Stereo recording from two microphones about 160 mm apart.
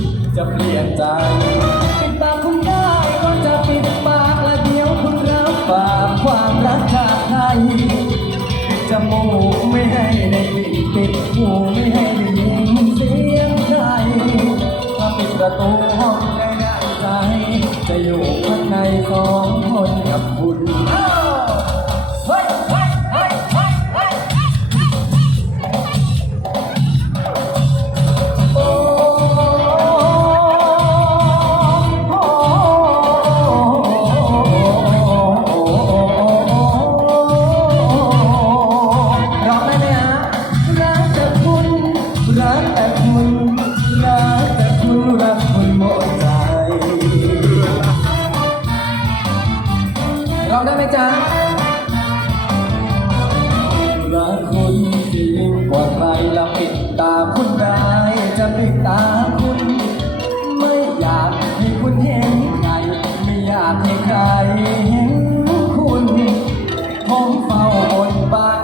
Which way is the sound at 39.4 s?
30° right (ahead or behind).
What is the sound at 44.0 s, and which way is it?
Music, 25° right (ahead or behind).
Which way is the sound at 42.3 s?
25° right (ahead or behind).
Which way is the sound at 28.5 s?
35° right (ahead or behind).